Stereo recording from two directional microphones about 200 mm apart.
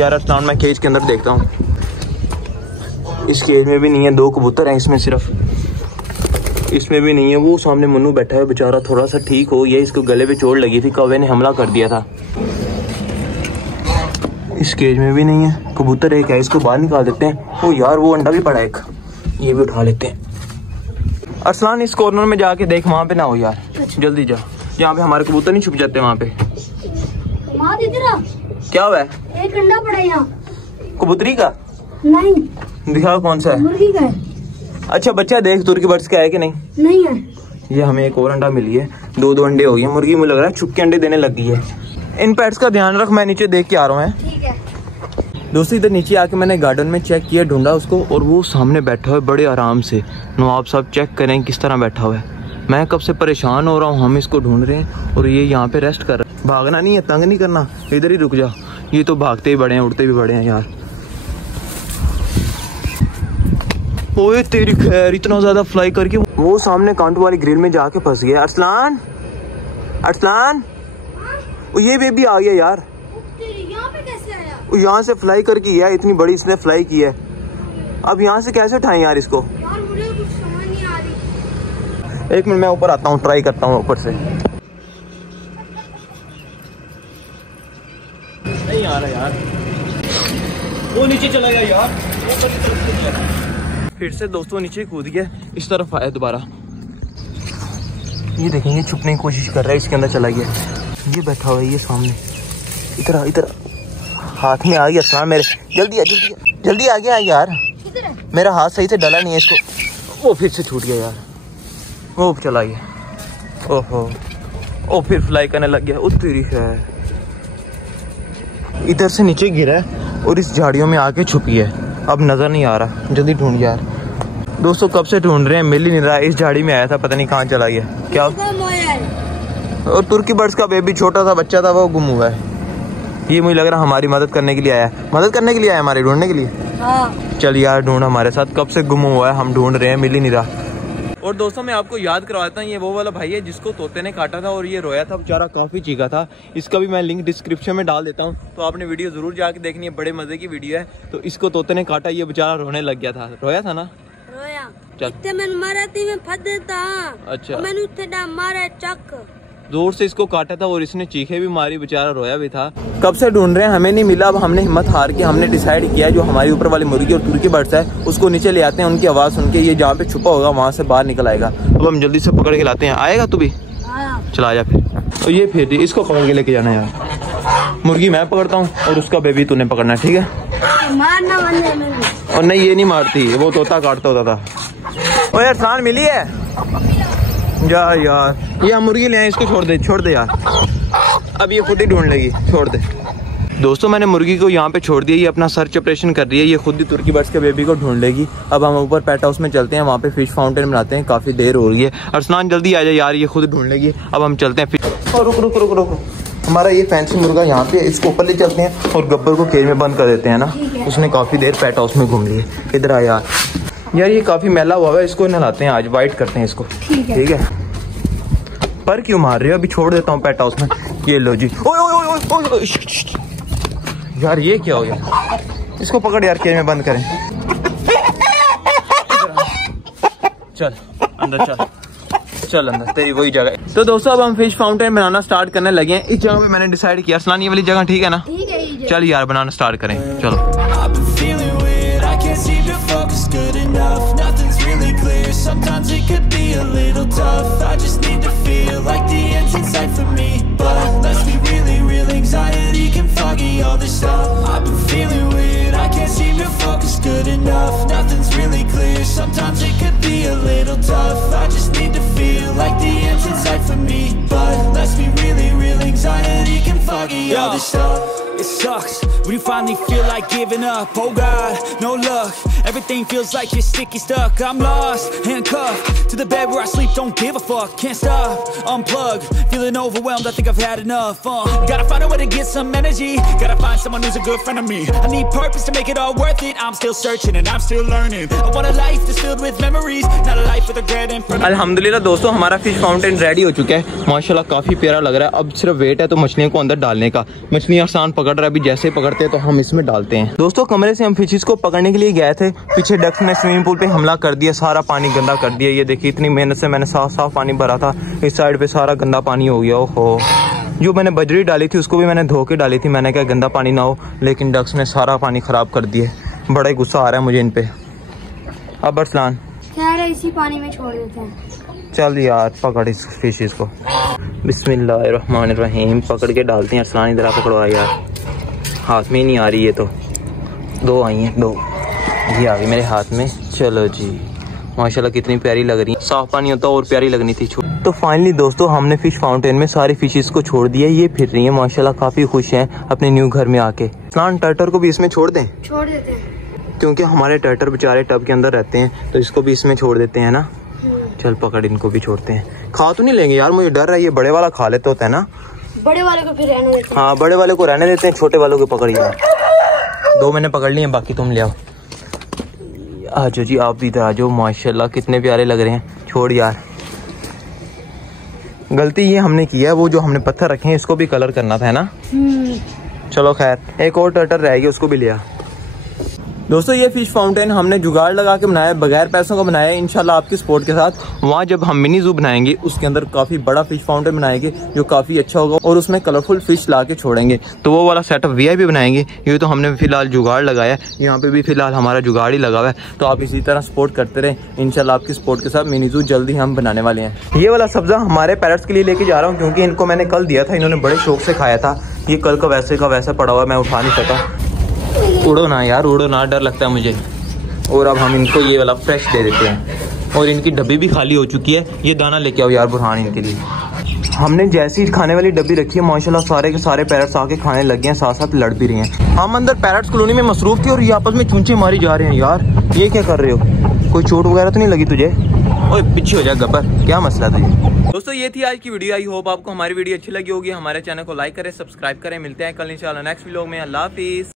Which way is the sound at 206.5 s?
15° right (ahead or behind).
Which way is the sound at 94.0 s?
5° right (ahead or behind).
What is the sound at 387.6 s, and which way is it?
A man's voice, 5° left (ahead or behind).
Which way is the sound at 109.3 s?
15° right (ahead or behind).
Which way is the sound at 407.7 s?
15° right (ahead or behind).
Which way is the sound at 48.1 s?
5° right (ahead or behind).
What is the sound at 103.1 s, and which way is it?
Speech, 10° right (ahead or behind).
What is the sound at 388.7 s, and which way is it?
Speech, centre (ahead or behind).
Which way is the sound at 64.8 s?
5° right (ahead or behind).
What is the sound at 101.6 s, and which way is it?
Speech, 10° right (ahead or behind).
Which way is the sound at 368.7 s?
10° right (ahead or behind).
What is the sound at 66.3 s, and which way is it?
Speech, 10° right (ahead or behind).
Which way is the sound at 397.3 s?
10° right (ahead or behind).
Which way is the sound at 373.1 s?
20° right (ahead or behind).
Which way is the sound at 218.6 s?
10° right (ahead or behind).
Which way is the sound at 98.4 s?
10° right (ahead or behind).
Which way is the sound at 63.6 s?
Centre (ahead or behind).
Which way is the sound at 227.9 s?
50° right (ahead or behind).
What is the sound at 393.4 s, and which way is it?
A man's voice, 10° left (ahead or behind).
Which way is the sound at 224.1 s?
15° right (ahead or behind).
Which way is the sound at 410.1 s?
20° right (ahead or behind).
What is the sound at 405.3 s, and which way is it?
A man's voice, 20° right (ahead or behind).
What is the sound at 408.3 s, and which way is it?
A man's voice, 25° right (ahead or behind).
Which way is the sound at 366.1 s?
15° right (ahead or behind).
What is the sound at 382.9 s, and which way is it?
A man's voice, 10° left (ahead or behind).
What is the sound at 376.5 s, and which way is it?
A man's voice, 15° left (ahead or behind).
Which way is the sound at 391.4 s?
Centre (ahead or behind).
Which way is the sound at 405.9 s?
30° right (ahead or behind).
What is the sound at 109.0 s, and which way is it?
A man's voice, centre (ahead or behind).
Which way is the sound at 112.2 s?
15° right (ahead or behind).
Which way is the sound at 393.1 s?
25° left (ahead or behind).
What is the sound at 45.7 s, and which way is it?
Speech, 15° left (ahead or behind).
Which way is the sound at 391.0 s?
15° right (ahead or behind).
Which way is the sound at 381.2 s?
5° right (ahead or behind).